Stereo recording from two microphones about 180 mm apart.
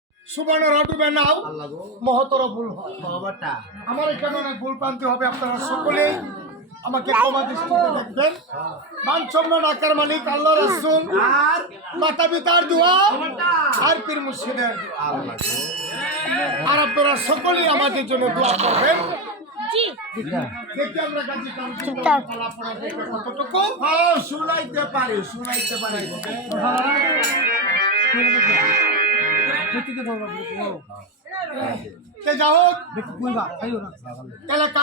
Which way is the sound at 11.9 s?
25° right (ahead or behind).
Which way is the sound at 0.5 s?
40° right (ahead or behind).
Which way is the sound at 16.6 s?
25° right (ahead or behind).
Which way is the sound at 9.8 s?
15° right (ahead or behind).